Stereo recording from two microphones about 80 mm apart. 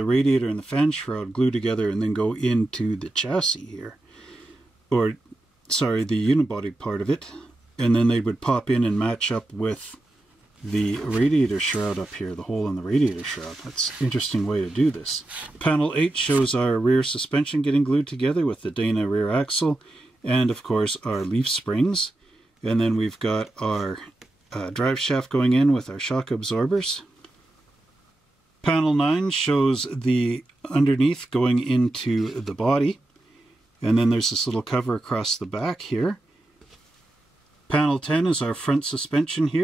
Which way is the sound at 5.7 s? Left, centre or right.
Centre.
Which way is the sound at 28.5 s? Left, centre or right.
Centre.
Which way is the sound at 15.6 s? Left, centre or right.
Centre.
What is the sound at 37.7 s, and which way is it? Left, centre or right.
Speech, centre.